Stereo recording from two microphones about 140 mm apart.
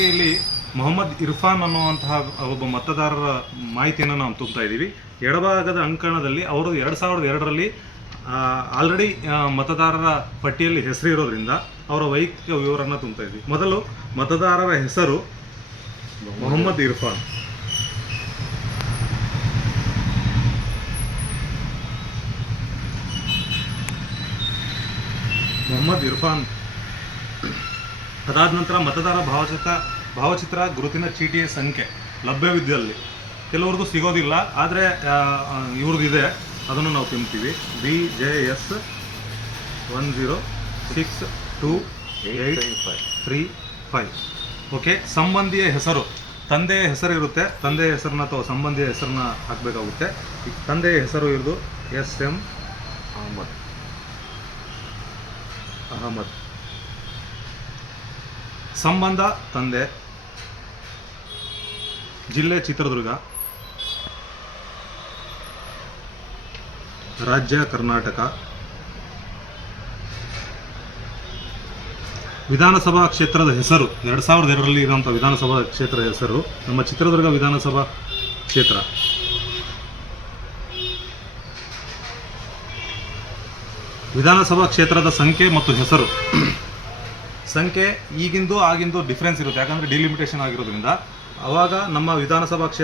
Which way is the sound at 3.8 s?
35° right (ahead or behind).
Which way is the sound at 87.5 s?
30° right (ahead or behind).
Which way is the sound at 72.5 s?
45° right (ahead or behind).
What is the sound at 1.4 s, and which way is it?
Speech, 40° right (ahead or behind).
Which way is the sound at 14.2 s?
30° right (ahead or behind).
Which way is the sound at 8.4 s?
35° right (ahead or behind).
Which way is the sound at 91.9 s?
30° right (ahead or behind).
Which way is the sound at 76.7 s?
40° right (ahead or behind).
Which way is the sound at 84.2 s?
40° right (ahead or behind).